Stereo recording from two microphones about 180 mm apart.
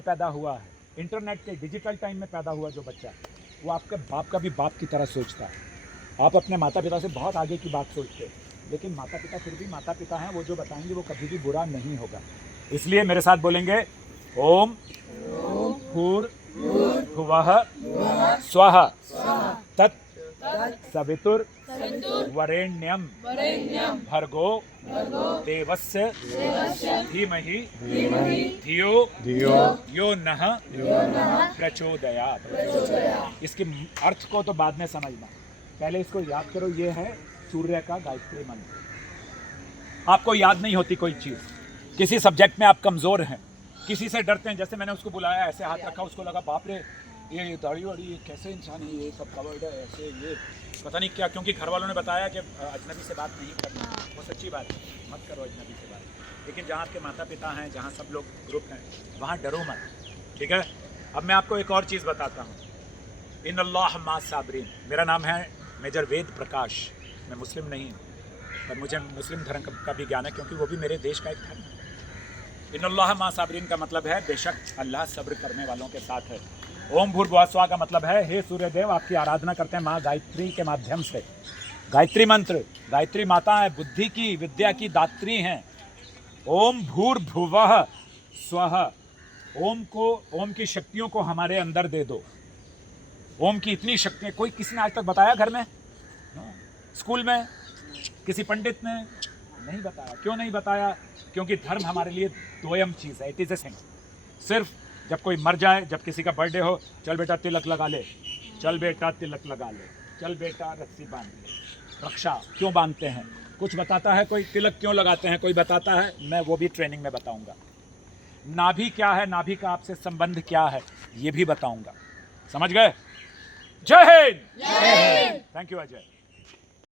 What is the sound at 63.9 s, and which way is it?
A man's voice, 20° left (ahead or behind).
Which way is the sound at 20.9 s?
10° left (ahead or behind).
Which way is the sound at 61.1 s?
10° left (ahead or behind).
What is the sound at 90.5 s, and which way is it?
A man's voice, 20° right (ahead or behind).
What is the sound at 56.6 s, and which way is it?
A man's voice, 5° left (ahead or behind).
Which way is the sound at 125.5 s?
15° right (ahead or behind).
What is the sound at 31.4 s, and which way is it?
Speech, 70° left (ahead or behind).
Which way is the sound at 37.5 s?
25° left (ahead or behind).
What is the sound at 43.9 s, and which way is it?
A man's voice, centre (ahead or behind).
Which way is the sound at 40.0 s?
5° left (ahead or behind).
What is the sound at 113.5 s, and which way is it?
A man's voice, 40° right (ahead or behind).